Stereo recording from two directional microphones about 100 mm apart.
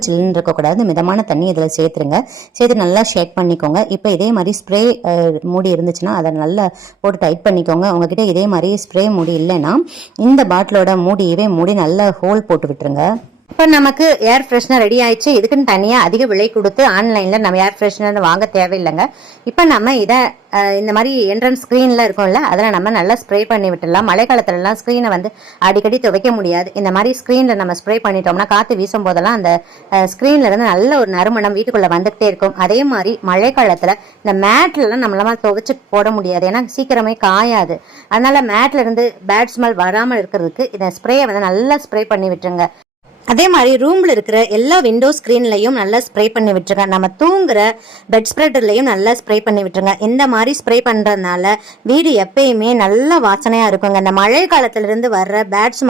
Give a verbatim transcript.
சில்லுன்னு இருக்கக்கூடாது. மிதமான தண்ணி இதில் சேர்த்துருங்க. சேர்த்து நல்லா ஷேக் பண்ணிக்கோங்க. இப்போ இதே மாதிரி ஸ்ப்ரே மூடி இருந்துச்சுன்னா அதை நல்லா போட்டு டைட் பண்ணிக்கோங்க. உங்ககிட்ட இதே மாதிரி ஸ்ப்ரே மூடி இல்லைன்னா இந்த பாட்டிலோட மூடியவே மூடி நல்லா ஹோல் போட்டு விட்டுருங்க. இப்போ நமக்கு ஏர் ஃப்ரெஷ்னர் ரெடி ஆயிடுச்சு. இதுக்குன்னு தனியாக அதிக விலை கொடுத்து ஆன்லைனில் நம்ம ஏர் ஃப்ரெஷ்னர் வாங்க தேவையில்லைங்க. இப்போ நம்ம இதை இந்த மாதிரி என்ட்ரன்ஸ் ஸ்க்ரீனில் இருக்கும்ல அதில் நம்ம நல்லா ஸ்ப்ரே பண்ணி விட்டுடலாம். மழை காலத்துலலாம் ஸ்க்ரீனை வந்து அடிக்கடி துவைக்க முடியாது. இந்த மாதிரி ஸ்க்ரீனில் நம்ம ஸ்ப்ரே பண்ணிட்டோம்னா காற்று வீசும் போதெல்லாம் அந்த ஸ்க்ரீனில் இருந்து நல்ல ஒரு நறுமணம் வீட்டுக்குள்ளே வந்துகிட்டே இருக்கும். அதே மாதிரி மழை காலத்தில் இந்த மேட்லலாம் நம்மளால துவைச்சு போட முடியாது, ஏன்னா சீக்கிரமே காயாது. அதனால மேட்ல இருந்து பேட் ஸ்மெல் வராமல் இருக்கிறதுக்கு இந்த ஸ்ப்ரேயை வந்து நல்லா ஸ்ப்ரே பண்ணி விட்டுருங்க. அதே மாதிரி ரூம்ல இருக்கிற எல்லா விண்டோ ஸ்கிரீன்லையும் நல்லா ஸ்ப்ரே பண்ணி விட்டுருங்க. நம்ம தூங்குற பெட் ஸ்ப்ரெடர்லையும் நல்லா ஸ்ப்ரே பண்ணி விட்டுருங்க. இந்த மாதிரி ஸ்ப்ரே பண்றதுனால வீடு எப்பயுமே நல்ல வாசனையா இருக்குங்க. இந்த மழை காலத்துல இருந்து வர்ற பேட் ஸ்மெல்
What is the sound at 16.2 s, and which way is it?
Speech, 10° right (ahead or behind).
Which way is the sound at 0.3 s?
40° right (ahead or behind).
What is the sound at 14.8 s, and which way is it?
Speech, 55° right (ahead or behind).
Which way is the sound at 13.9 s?
15° right (ahead or behind).